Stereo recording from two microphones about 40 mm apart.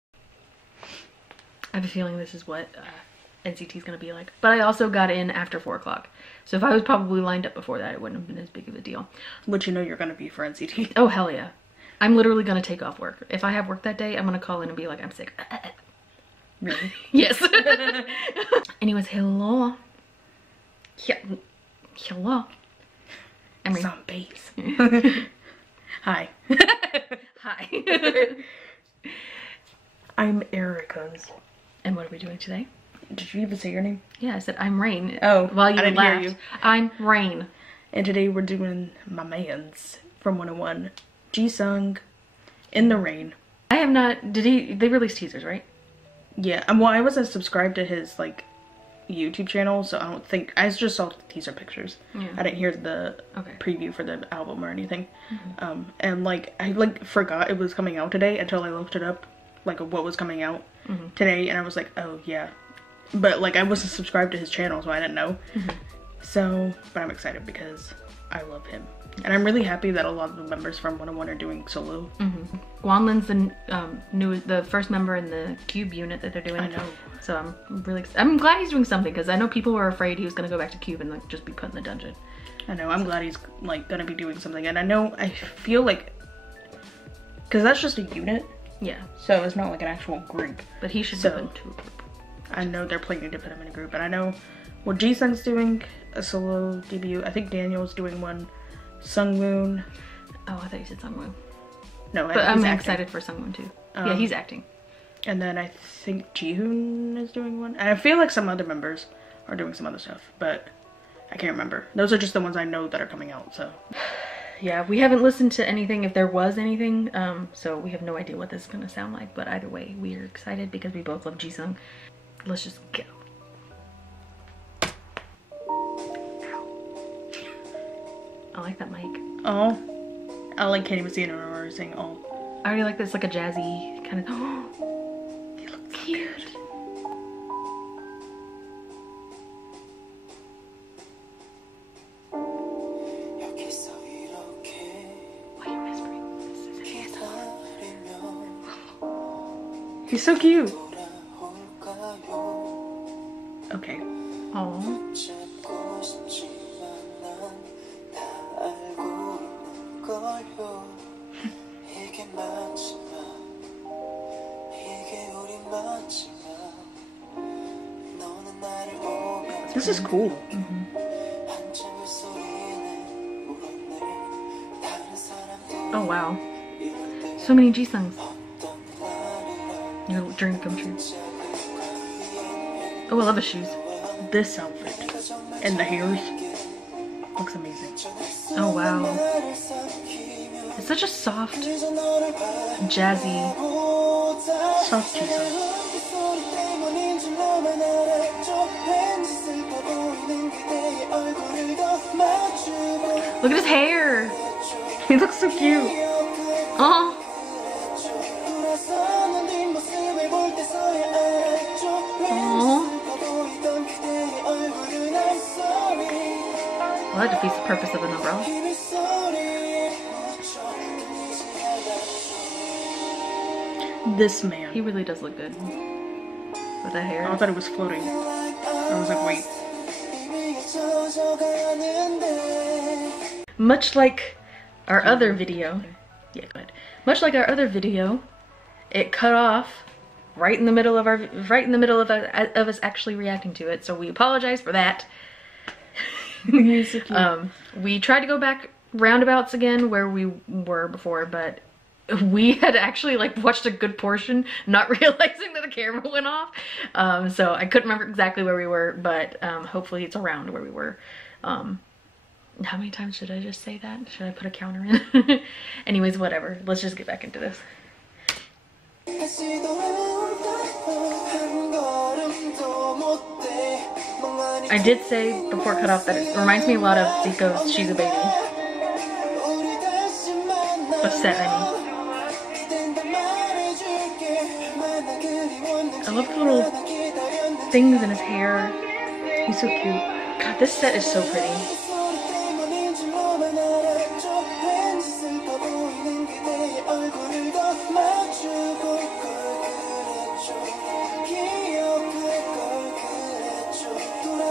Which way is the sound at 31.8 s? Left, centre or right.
Centre.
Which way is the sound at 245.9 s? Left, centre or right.
Centre.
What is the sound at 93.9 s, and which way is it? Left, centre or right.
Speech, centre.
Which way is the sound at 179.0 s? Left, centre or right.
Right.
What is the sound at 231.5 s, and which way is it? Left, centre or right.
Music, right.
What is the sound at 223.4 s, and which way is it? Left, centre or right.
Music, right.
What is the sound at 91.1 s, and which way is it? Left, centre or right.
Speech, centre.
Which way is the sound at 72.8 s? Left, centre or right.
Centre.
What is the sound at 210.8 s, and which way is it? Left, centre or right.
Music, right.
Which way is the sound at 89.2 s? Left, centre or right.
Centre.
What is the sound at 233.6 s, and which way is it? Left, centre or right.
Speech, centre.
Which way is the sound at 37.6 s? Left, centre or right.
Centre.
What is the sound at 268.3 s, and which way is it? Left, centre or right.
Tick-tock, right.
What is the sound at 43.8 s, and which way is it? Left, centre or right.
Speech, centre.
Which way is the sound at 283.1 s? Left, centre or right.
Right.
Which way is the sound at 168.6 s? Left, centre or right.
Right.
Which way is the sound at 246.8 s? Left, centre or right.
Centre.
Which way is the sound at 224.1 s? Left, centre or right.
Centre.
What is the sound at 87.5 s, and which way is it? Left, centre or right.
Speech, centre.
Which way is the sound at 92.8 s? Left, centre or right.
Centre.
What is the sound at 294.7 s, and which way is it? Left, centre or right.
Music, right.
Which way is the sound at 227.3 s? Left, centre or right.
Centre.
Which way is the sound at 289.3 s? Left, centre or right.
Right.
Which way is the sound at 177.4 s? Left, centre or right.
Centre.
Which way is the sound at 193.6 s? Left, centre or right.
Right.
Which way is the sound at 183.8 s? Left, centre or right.
Right.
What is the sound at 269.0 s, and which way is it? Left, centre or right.
Music, right.